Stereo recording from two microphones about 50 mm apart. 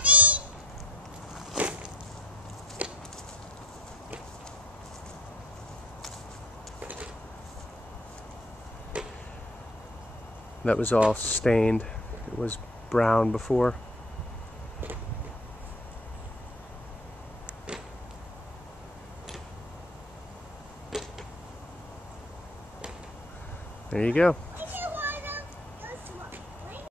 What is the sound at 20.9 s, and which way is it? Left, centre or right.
Arrow, centre.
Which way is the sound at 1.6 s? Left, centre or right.
Right.